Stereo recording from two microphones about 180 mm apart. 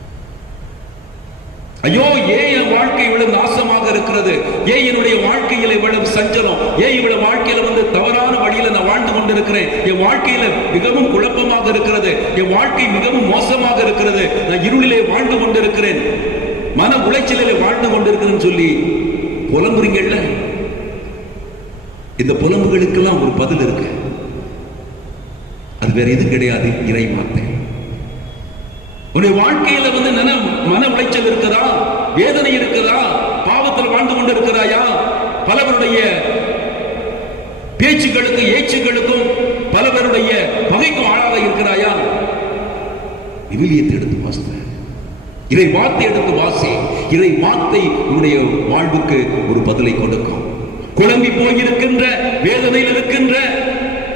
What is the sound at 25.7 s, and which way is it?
A man's voice, 60° right (ahead or behind).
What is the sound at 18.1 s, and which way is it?
A man's voice, 65° right (ahead or behind).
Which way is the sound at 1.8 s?
60° right (ahead or behind).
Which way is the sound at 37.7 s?
60° right (ahead or behind).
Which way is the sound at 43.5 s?
60° right (ahead or behind).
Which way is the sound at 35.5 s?
65° right (ahead or behind).